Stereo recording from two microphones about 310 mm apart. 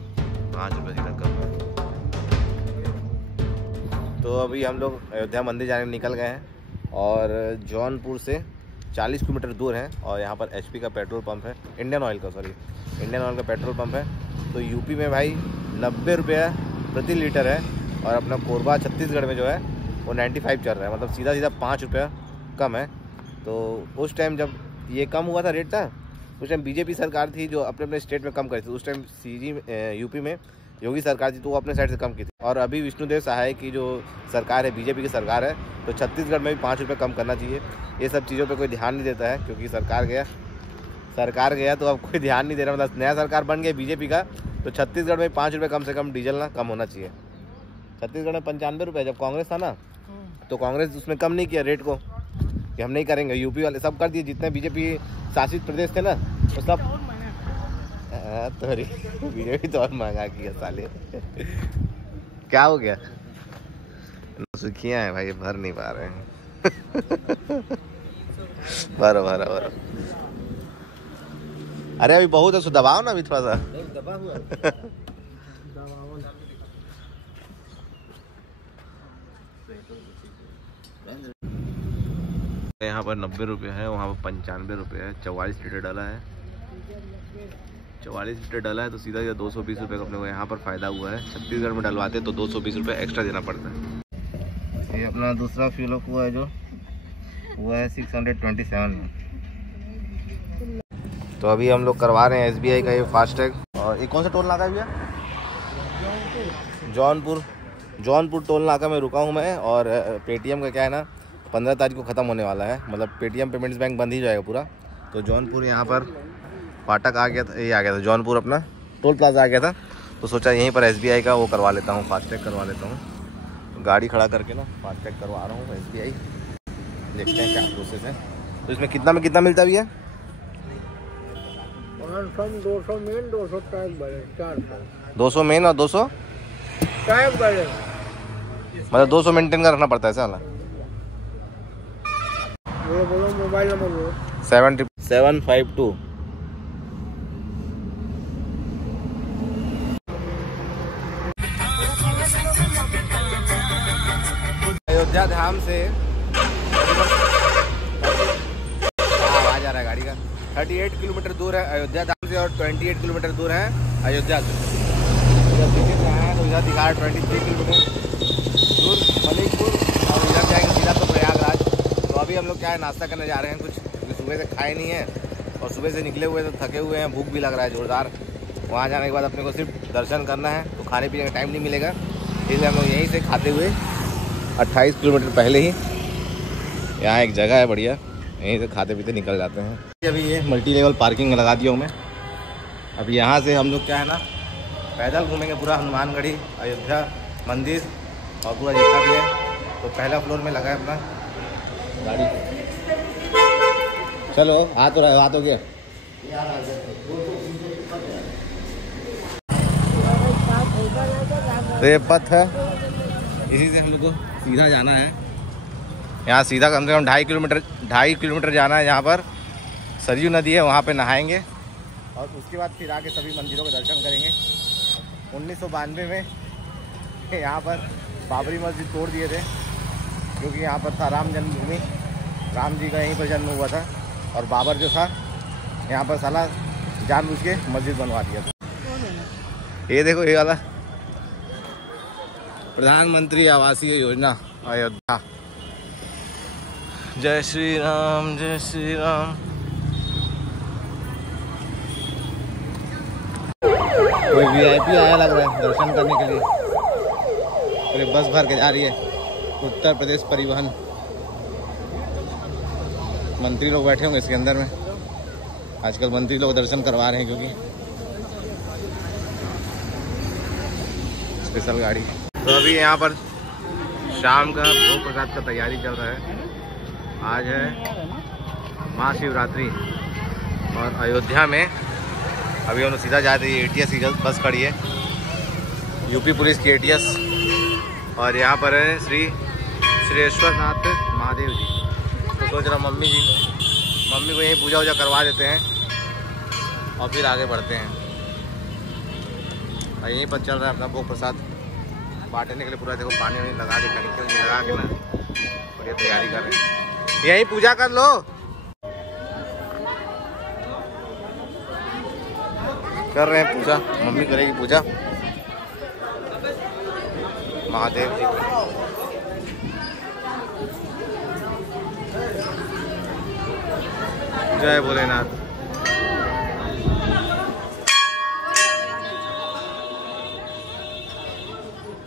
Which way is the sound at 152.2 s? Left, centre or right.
Centre.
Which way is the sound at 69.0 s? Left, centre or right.
Centre.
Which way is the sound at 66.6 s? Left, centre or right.
Centre.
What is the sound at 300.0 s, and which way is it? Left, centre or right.
Speech, centre.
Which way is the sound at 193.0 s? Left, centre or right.
Centre.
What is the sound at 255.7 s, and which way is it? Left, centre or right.
Mantra, centre.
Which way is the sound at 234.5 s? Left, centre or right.
Centre.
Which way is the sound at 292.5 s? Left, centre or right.
Centre.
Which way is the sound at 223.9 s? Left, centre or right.
Centre.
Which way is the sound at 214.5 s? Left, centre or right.
Left.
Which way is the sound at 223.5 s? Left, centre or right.
Right.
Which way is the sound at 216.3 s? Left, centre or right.
Centre.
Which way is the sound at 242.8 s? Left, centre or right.
Centre.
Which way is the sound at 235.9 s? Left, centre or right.
Centre.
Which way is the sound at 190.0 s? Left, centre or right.
Centre.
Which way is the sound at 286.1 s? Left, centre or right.
Centre.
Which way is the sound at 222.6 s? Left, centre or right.
Centre.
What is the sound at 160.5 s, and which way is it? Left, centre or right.
Speech, centre.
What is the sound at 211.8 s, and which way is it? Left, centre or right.
Speech, centre.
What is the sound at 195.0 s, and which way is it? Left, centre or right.
A man's voice, centre.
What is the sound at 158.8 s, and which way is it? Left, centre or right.
Vehicle, centre.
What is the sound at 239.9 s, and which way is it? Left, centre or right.
Mantra, centre.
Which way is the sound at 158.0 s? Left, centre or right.
Centre.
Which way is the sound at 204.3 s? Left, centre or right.
Left.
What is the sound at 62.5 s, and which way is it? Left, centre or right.
Speech, centre.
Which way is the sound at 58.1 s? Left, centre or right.
Centre.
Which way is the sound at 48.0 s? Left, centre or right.
Centre.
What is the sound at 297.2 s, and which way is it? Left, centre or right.
Speech, centre.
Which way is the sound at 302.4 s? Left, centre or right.
Centre.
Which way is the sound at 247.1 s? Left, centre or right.
Centre.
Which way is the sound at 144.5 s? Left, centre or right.
Centre.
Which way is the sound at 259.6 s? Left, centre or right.
Centre.